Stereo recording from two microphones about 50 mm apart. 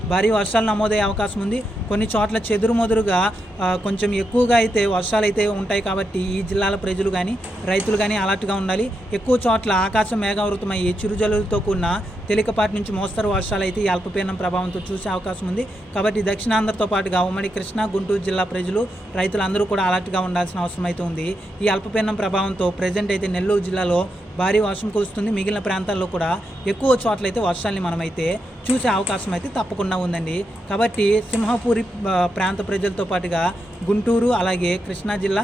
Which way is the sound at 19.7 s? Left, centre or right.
Centre.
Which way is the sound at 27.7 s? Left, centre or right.
Centre.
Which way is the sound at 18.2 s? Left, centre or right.
Left.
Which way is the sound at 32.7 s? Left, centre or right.
Left.